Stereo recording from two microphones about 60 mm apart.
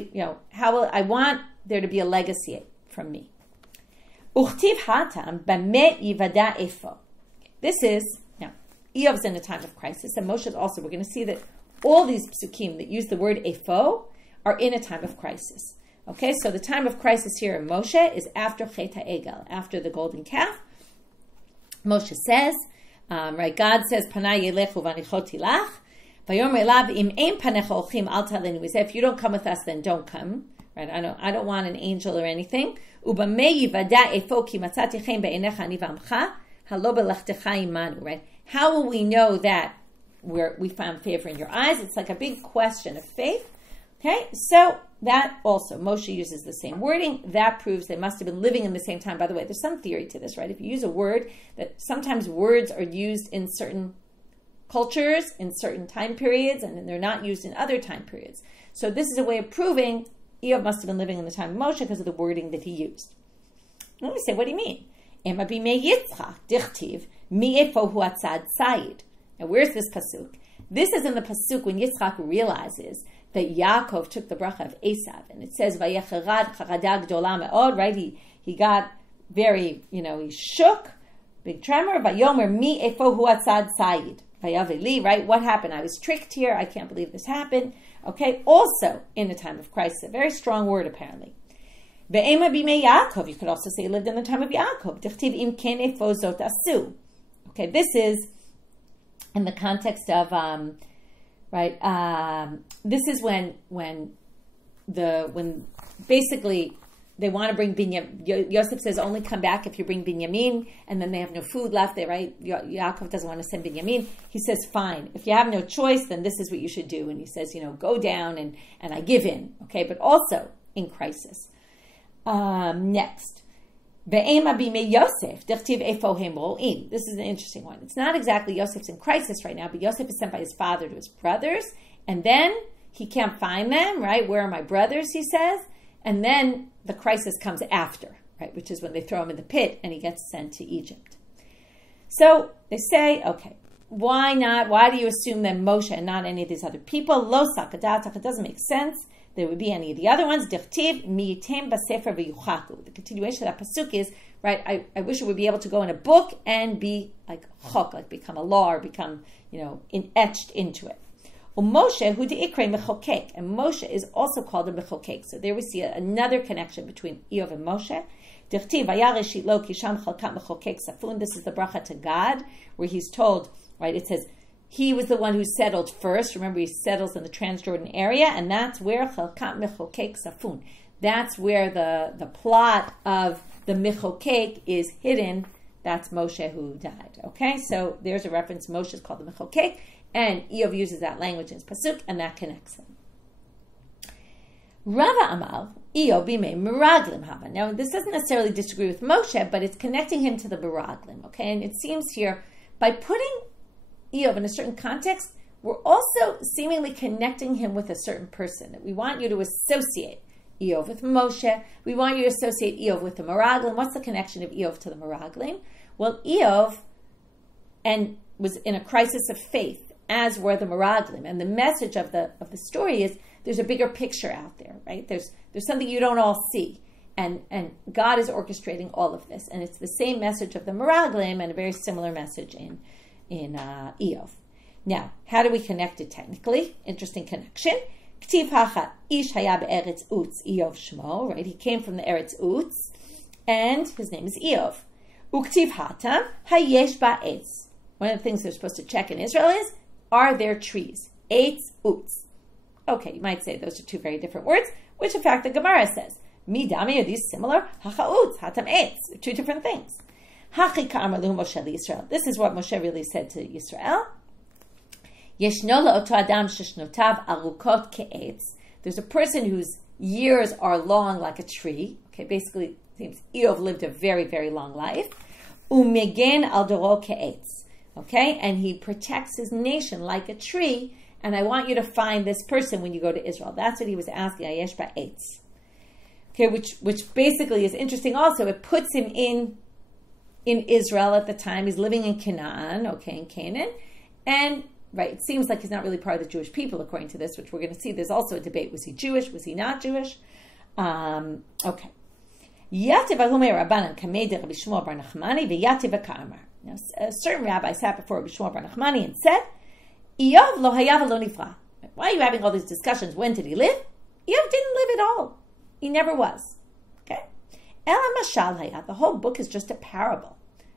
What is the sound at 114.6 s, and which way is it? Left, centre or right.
Speech, centre.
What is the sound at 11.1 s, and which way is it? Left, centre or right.
Zipper, right.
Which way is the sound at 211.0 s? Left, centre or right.
Centre.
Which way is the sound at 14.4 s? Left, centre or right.
Centre.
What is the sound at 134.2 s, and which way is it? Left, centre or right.
A woman's voice, centre.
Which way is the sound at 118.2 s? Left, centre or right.
Centre.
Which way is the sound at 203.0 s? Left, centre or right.
Centre.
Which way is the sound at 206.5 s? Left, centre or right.
Centre.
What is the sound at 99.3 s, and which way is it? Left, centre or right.
A woman's voice, centre.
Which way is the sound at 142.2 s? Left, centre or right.
Right.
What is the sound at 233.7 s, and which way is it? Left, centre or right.
Speech, centre.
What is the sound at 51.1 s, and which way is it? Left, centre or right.
Speech, centre.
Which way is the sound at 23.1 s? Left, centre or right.
Centre.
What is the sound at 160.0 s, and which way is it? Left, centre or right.
Speech, right.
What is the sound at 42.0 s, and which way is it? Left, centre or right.
Speech, centre.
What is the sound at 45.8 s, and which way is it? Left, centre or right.
Speech, centre.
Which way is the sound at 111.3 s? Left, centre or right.
Centre.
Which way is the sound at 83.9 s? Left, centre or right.
Centre.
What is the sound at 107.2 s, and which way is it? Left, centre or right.
A woman's voice, centre.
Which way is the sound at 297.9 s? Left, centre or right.
Centre.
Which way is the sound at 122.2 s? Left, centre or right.
Right.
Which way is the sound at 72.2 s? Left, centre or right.
Centre.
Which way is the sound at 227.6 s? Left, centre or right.
Centre.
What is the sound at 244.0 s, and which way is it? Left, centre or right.
A woman's voice, centre.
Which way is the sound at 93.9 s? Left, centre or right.
Centre.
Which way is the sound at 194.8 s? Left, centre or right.
Centre.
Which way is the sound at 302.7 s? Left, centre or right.
Centre.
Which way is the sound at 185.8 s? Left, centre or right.
Centre.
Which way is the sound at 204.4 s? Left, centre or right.
Centre.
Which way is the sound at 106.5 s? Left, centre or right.
Right.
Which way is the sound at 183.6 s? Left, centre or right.
Centre.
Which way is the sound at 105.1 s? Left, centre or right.
Right.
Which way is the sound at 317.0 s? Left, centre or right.
Centre.